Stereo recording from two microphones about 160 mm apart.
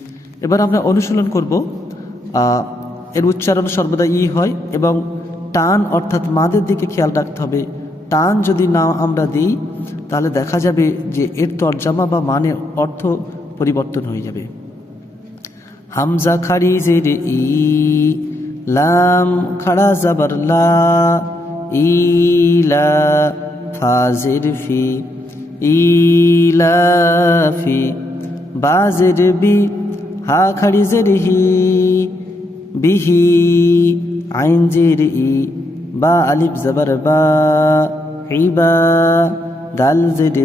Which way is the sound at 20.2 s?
15° left (ahead or behind).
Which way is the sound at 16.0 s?
15° left (ahead or behind).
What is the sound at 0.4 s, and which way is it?
A man's voice, 20° left (ahead or behind).